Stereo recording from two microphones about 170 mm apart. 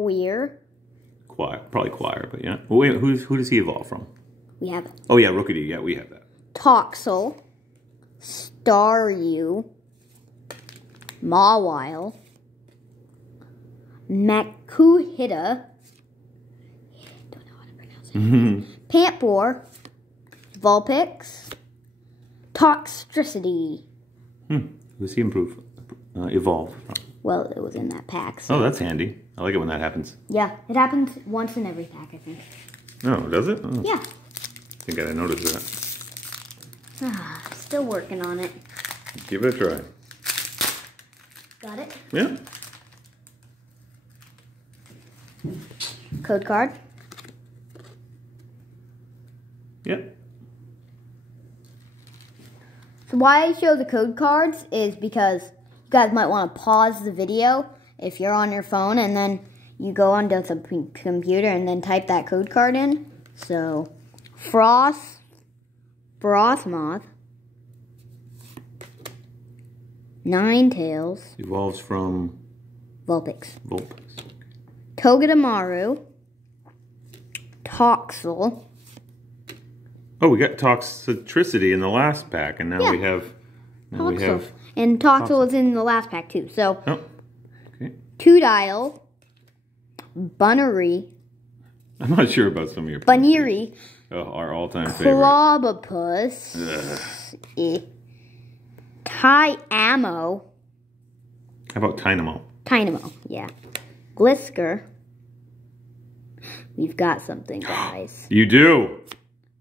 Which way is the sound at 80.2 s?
10° right (ahead or behind).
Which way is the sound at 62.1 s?
15° left (ahead or behind).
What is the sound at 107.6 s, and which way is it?
Speech, 10° right (ahead or behind).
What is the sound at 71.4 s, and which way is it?
Speech, 15° right (ahead or behind).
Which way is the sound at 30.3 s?
30° left (ahead or behind).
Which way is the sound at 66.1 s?
10° left (ahead or behind).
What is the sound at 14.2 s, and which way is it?
Speech, 30° left (ahead or behind).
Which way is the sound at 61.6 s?
40° left (ahead or behind).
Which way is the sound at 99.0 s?
10° left (ahead or behind).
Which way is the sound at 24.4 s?
10° right (ahead or behind).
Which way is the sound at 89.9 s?
20° left (ahead or behind).